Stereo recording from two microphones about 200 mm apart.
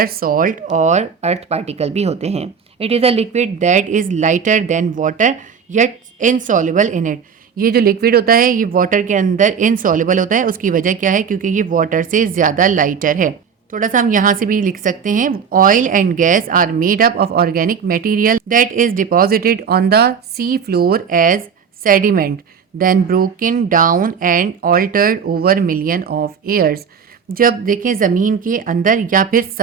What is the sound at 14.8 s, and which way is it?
Speech, 40° right (ahead or behind).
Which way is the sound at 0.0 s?
45° right (ahead or behind).